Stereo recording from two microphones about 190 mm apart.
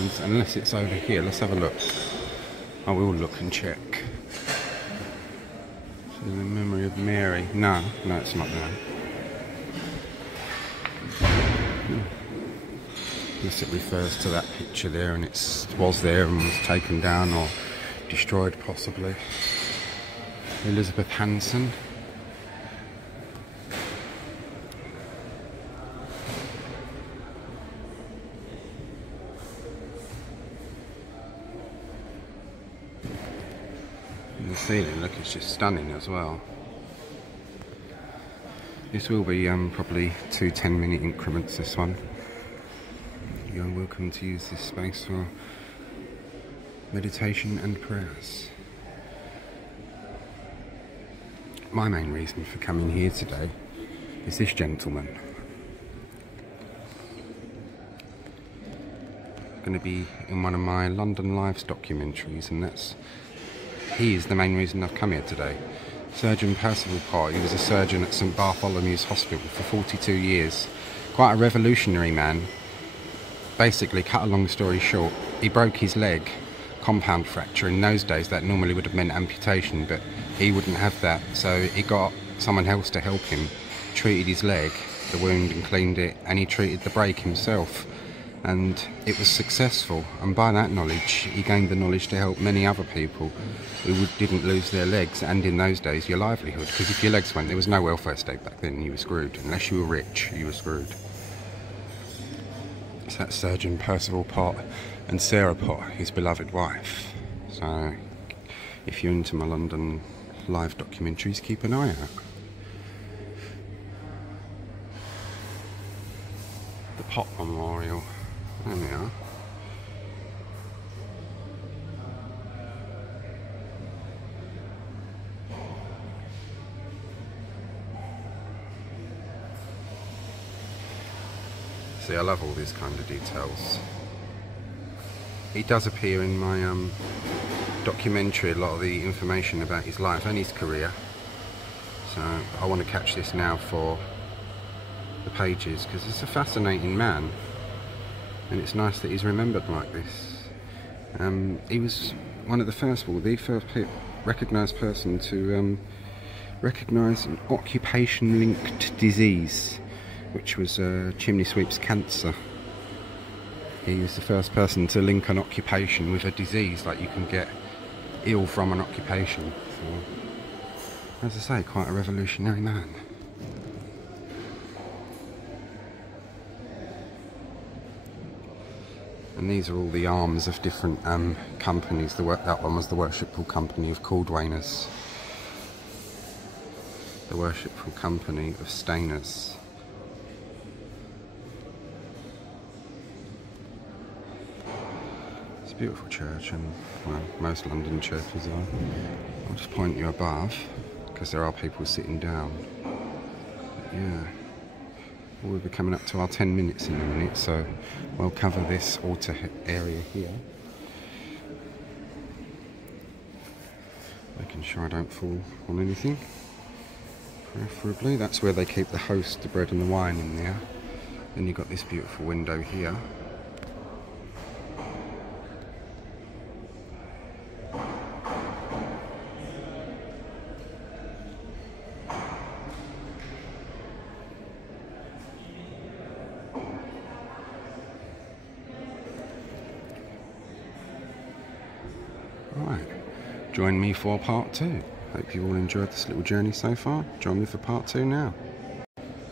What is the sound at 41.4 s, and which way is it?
Speech, 5° left (ahead or behind).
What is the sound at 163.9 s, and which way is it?
Speech, 20° right (ahead or behind).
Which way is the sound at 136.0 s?
Centre (ahead or behind).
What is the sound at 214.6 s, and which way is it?
Speech, centre (ahead or behind).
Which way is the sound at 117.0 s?
Centre (ahead or behind).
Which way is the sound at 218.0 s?
5° right (ahead or behind).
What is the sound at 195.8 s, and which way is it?
Speech, centre (ahead or behind).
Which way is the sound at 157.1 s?
5° left (ahead or behind).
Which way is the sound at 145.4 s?
5° left (ahead or behind).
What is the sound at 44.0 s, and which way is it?
Speech, 5° left (ahead or behind).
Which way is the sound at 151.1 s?
5° left (ahead or behind).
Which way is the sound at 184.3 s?
5° left (ahead or behind).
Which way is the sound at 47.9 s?
15° right (ahead or behind).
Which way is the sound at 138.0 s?
5° left (ahead or behind).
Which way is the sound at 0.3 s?
10° right (ahead or behind).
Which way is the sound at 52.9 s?
40° left (ahead or behind).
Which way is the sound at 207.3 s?
10° right (ahead or behind).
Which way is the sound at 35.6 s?
Centre (ahead or behind).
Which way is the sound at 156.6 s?
5° right (ahead or behind).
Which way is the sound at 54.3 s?
10° left (ahead or behind).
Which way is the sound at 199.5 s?
5° right (ahead or behind).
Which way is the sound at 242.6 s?
5° right (ahead or behind).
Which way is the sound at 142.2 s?
5° left (ahead or behind).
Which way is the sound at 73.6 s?
Centre (ahead or behind).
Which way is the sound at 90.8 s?
Centre (ahead or behind).